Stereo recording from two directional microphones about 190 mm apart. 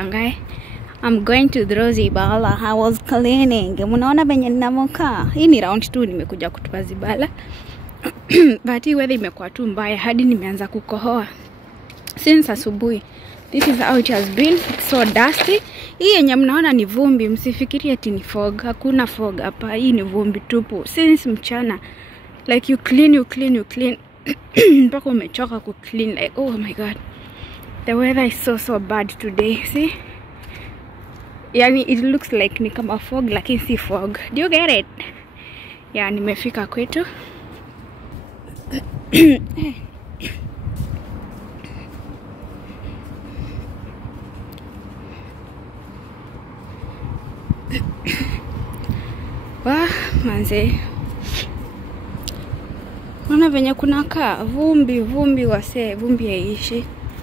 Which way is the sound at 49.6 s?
15° left (ahead or behind).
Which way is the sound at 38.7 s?
5° right (ahead or behind).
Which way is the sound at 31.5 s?
15° left (ahead or behind).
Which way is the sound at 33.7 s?
10° left (ahead or behind).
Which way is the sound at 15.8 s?
Centre (ahead or behind).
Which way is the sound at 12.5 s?
20° left (ahead or behind).